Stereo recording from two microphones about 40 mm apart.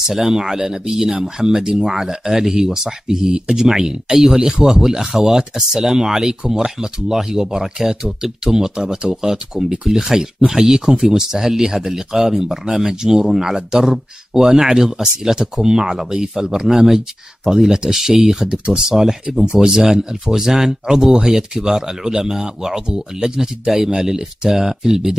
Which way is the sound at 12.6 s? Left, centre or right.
Centre.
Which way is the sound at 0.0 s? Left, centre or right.
Centre.